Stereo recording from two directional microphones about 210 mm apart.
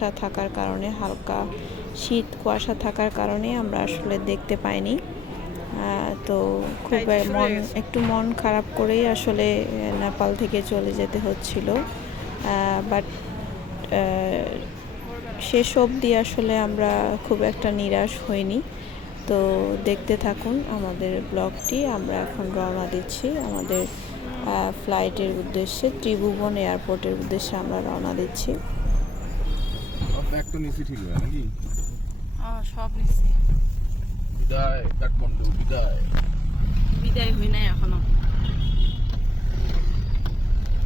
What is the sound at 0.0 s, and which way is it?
A woman's voice, 30° left (ahead or behind).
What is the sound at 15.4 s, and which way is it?
A woman's voice, 30° left (ahead or behind).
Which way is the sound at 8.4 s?
35° left (ahead or behind).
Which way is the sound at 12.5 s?
30° left (ahead or behind).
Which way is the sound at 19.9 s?
30° left (ahead or behind).